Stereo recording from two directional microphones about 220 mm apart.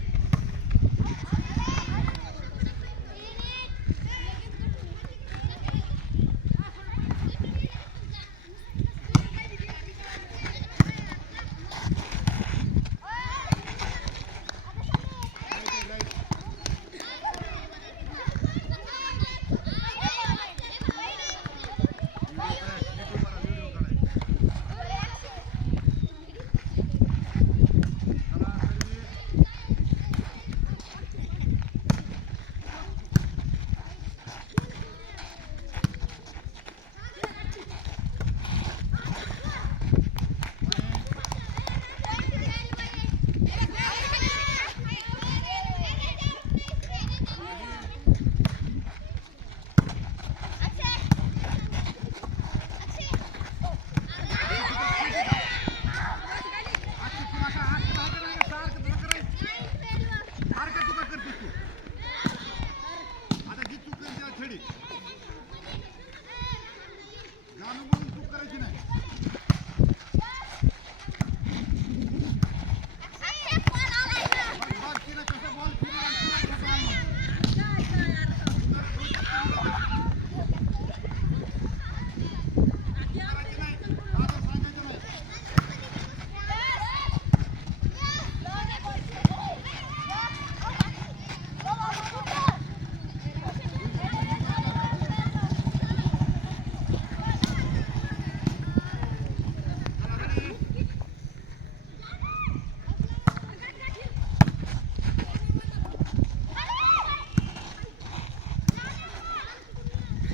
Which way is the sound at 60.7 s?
55° right (ahead or behind).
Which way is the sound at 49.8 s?
15° right (ahead or behind).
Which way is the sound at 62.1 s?
55° right (ahead or behind).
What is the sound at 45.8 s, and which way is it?
Children playing, 35° right (ahead or behind).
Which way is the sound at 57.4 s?
50° right (ahead or behind).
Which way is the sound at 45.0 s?
25° right (ahead or behind).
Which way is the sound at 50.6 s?
10° left (ahead or behind).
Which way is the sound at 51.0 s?
10° left (ahead or behind).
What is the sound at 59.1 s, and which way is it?
Children playing, 40° right (ahead or behind).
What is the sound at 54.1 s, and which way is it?
Run, 55° right (ahead or behind).